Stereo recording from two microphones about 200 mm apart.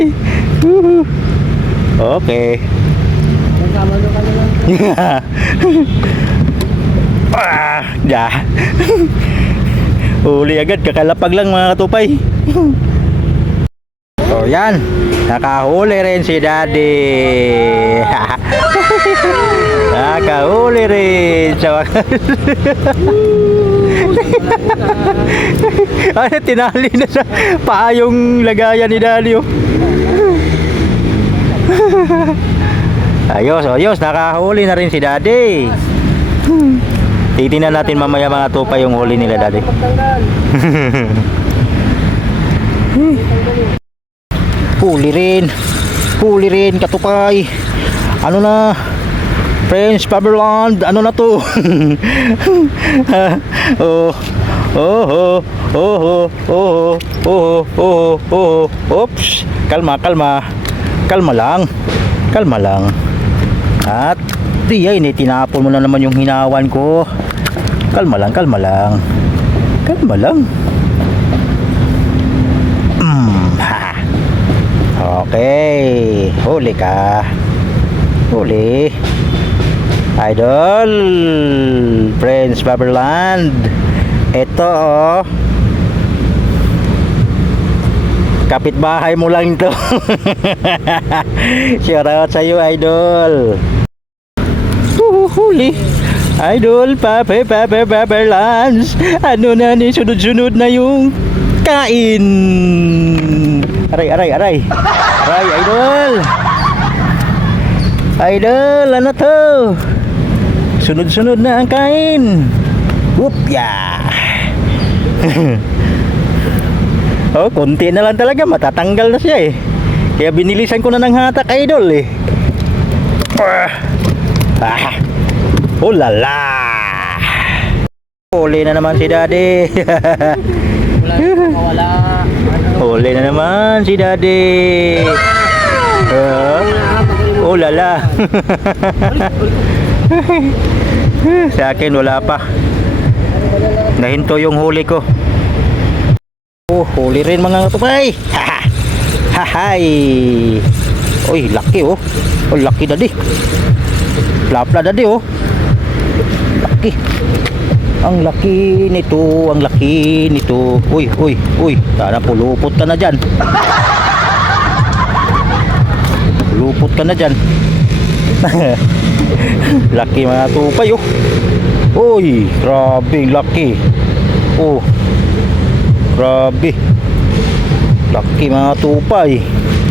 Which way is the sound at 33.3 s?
Centre (ahead or behind).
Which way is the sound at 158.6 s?
10° right (ahead or behind).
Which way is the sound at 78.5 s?
5° left (ahead or behind).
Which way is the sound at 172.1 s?
Centre (ahead or behind).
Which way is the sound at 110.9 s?
10° left (ahead or behind).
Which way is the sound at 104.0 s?
10° right (ahead or behind).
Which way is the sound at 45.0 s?
5° left (ahead or behind).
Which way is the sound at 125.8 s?
5° left (ahead or behind).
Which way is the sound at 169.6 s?
Centre (ahead or behind).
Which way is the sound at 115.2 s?
5° left (ahead or behind).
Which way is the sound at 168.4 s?
15° left (ahead or behind).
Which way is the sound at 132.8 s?
5° right (ahead or behind).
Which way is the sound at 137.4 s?
5° right (ahead or behind).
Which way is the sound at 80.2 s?
5° left (ahead or behind).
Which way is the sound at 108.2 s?
5° left (ahead or behind).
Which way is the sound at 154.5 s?
Centre (ahead or behind).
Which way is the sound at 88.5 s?
5° left (ahead or behind).